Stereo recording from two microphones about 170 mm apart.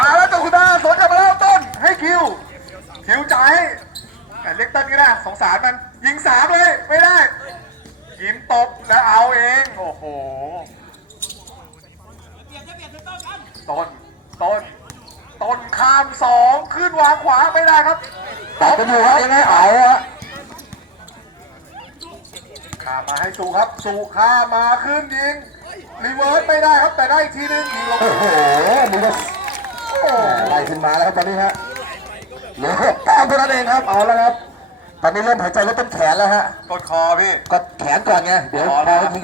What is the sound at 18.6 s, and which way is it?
A woman's voice, 30° left (ahead or behind).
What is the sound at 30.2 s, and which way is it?
Speech, 50° right (ahead or behind).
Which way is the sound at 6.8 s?
45° left (ahead or behind).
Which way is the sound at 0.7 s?
30° left (ahead or behind).